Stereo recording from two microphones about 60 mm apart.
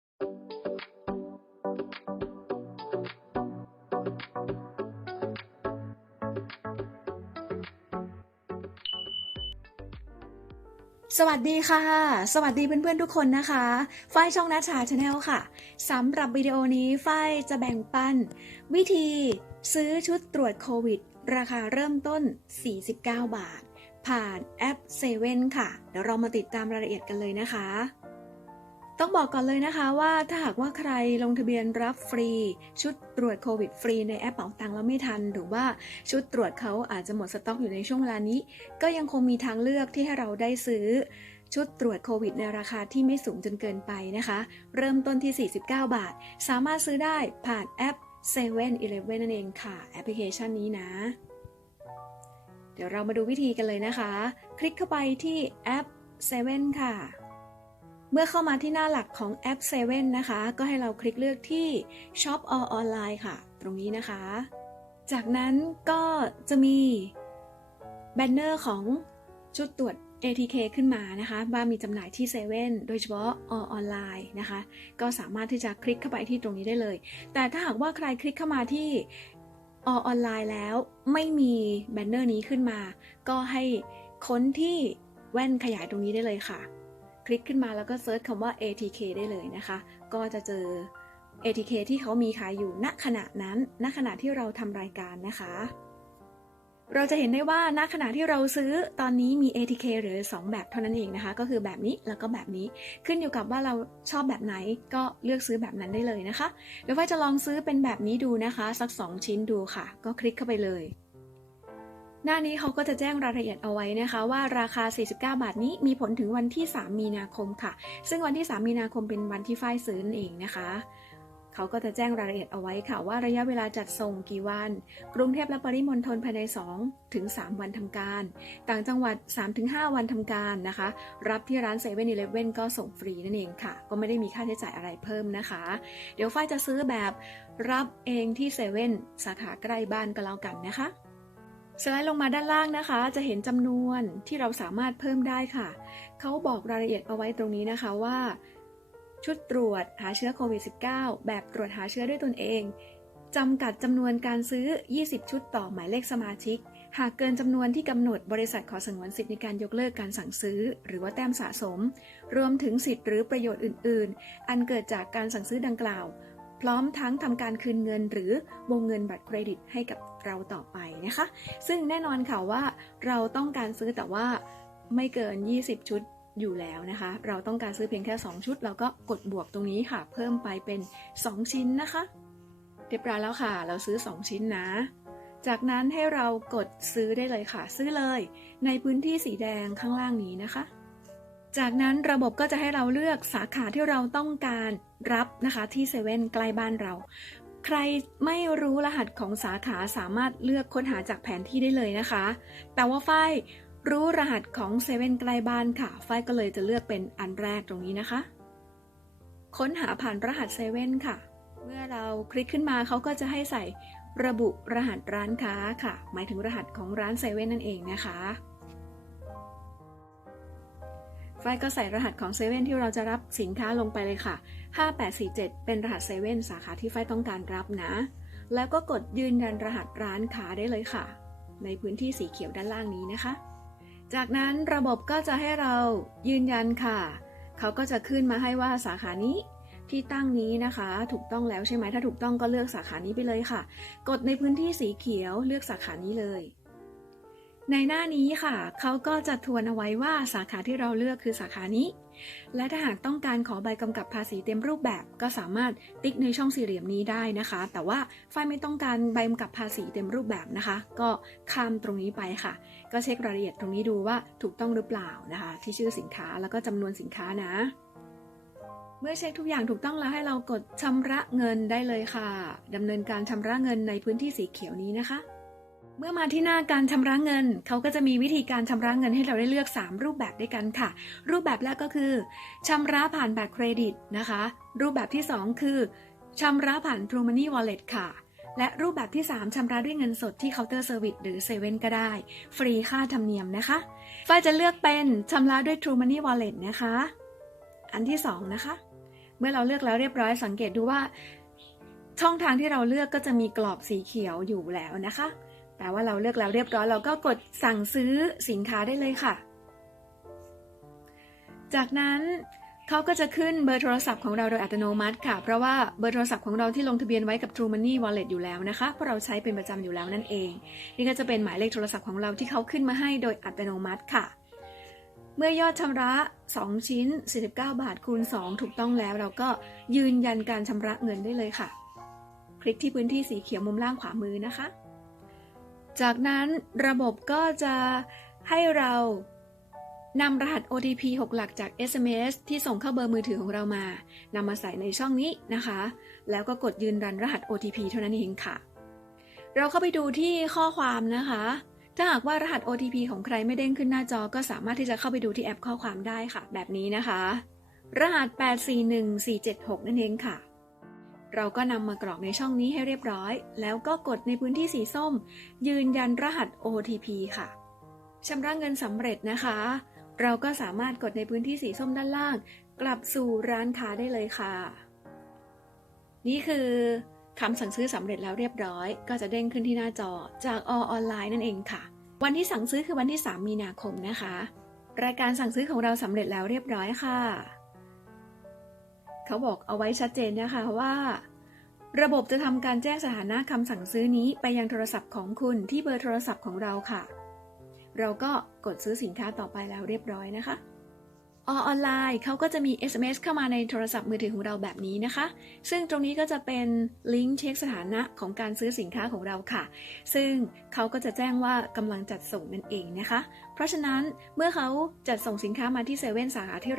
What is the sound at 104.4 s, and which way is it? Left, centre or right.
A woman's voice, centre.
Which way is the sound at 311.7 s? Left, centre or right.
Right.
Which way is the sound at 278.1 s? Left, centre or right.
Right.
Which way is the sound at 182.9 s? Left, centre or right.
Centre.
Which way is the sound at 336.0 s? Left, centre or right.
Centre.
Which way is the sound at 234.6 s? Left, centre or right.
Right.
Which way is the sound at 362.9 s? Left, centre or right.
Right.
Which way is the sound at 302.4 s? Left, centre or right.
Right.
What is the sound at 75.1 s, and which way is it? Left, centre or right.
Speech, centre.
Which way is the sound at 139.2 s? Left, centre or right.
Right.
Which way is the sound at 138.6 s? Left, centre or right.
Right.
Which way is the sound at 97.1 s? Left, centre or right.
Right.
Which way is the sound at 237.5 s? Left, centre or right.
Right.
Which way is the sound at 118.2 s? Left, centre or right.
Right.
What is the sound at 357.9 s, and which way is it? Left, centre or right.
A woman's voice, centre.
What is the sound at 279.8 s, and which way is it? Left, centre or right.
A woman's voice, right.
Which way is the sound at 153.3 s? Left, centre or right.
Right.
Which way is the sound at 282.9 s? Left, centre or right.
Right.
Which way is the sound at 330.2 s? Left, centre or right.
Right.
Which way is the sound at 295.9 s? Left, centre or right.
Right.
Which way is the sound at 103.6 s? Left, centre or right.
Right.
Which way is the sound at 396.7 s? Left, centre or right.
Right.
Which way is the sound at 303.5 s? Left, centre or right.
Right.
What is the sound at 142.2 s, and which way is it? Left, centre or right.
Speech, right.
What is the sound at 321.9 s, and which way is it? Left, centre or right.
A woman's voice, right.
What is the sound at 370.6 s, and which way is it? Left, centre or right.
Speech, right.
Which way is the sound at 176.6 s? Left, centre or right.
Right.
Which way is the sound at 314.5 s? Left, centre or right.
Right.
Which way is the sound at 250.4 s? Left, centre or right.
Right.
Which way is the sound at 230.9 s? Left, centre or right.
Right.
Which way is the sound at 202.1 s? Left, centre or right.
Right.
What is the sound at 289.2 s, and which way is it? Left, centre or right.
A woman's voice, right.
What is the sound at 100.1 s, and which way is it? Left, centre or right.
A woman's voice, right.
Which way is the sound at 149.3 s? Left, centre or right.
Right.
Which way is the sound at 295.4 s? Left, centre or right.
Right.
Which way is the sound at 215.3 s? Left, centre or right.
Right.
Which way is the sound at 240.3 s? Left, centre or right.
Right.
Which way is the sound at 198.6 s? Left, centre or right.
Right.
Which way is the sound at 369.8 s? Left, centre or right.
Right.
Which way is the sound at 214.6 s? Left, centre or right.
Right.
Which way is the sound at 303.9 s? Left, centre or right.
Right.